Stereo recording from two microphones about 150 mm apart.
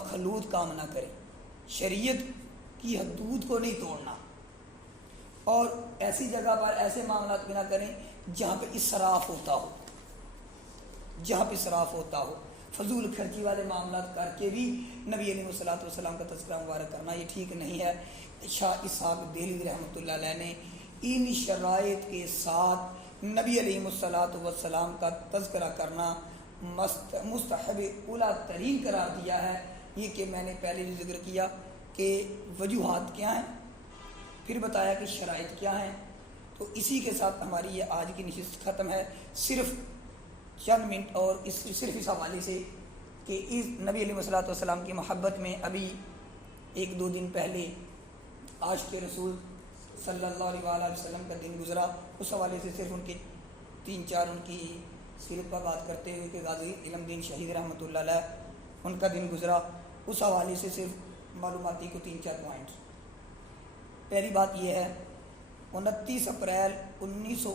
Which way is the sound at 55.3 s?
35° right (ahead or behind).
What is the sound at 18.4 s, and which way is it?
A man's voice, 50° right (ahead or behind).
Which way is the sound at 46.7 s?
40° right (ahead or behind).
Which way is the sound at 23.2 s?
50° right (ahead or behind).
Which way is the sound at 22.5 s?
50° right (ahead or behind).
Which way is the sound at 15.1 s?
50° right (ahead or behind).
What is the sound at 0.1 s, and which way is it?
A man's voice, 45° right (ahead or behind).